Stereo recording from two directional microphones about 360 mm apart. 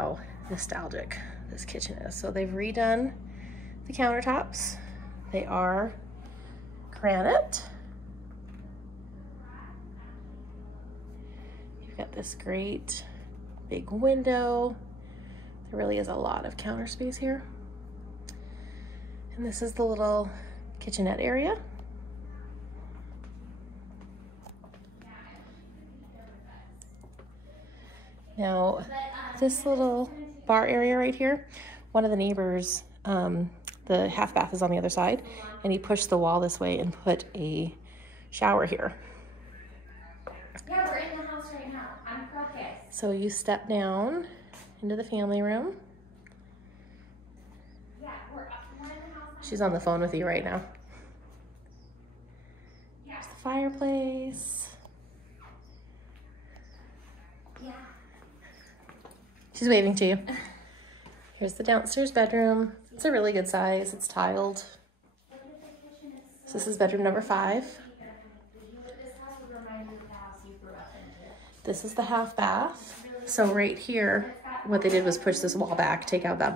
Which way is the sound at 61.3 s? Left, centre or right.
Centre.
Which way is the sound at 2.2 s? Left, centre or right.
Centre.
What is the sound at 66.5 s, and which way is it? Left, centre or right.
Speech, centre.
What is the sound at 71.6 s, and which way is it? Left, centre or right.
A woman's voice, centre.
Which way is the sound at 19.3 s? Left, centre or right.
Centre.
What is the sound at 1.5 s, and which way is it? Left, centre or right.
Speech, centre.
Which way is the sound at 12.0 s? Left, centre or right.
Centre.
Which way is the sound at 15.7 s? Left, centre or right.
Centre.